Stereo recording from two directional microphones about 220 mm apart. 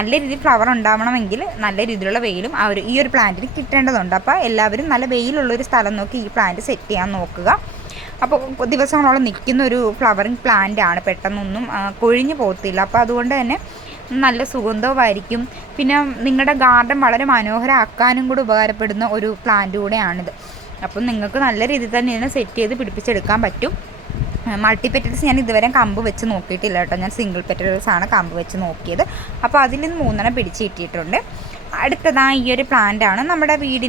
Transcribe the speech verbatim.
നല്ല രീതിയിൽ ഫ്ലവർ ഉണ്ടാവണമെങ്കിൽ നല്ല രീതിയിലുള്ള വെയിലും ആ ഒരു ഈ ഒരു പ്ലാന്റിന് കിട്ടേണ്ടതുണ്ട്. അപ്പോൾ എല്ലാവരും നല്ല വെയിലുള്ളൊരു സ്ഥലം നോക്കി ഈ പ്ലാന്റ് സെറ്റ് ചെയ്യാൻ നോക്കുക. അപ്പോൾ ദിവസങ്ങളോളം നിൽക്കുന്ന ഒരു ഫ്ലവറിങ് പ്ലാന്റ് ആണ്, പെട്ടെന്നൊന്നും കൊഴിഞ്ഞു പോകത്തില്ല. അപ്പോൾ അതുകൊണ്ട് തന്നെ നല്ല സുഗന്ധവുമായിരിക്കും. പിന്നെ നിങ്ങളുടെ ഗാർഡൻ വളരെ മനോഹരമാക്കാനും കൂടി ഉപകാരപ്പെടുന്ന ഒരു പ്ലാന്റ് കൂടെയാണിത്. അപ്പം നിങ്ങൾക്ക് നല്ല രീതിയിൽ തന്നെ ഇതിനെ സെറ്റ് ചെയ്ത് പിടിപ്പിച്ചെടുക്കാൻ പറ്റും. മൾട്ടി പെറ്റൽസ് ഞാൻ ഇതുവരെ കമ്പ് വെച്ച് നോക്കിയിട്ടില്ല കേട്ടോ, ഞാൻ സിംഗിൾ പെറ്റൽസാണ് കമ്പ് വെച്ച് നോക്കിയത്. അപ്പോൾ അതിൽ നിന്ന് മൂന്നെണ്ണം പിടിച്ച് കിട്ടിയിട്ടുണ്ട്. അടുത്തതായി ഈ ഒരു പ്ലാന്റ് ആണ് നമ്മുടെ വീടിന്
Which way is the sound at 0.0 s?
5° right (ahead or behind).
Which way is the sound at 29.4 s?
10° right (ahead or behind).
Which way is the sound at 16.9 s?
10° right (ahead or behind).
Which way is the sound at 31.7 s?
5° right (ahead or behind).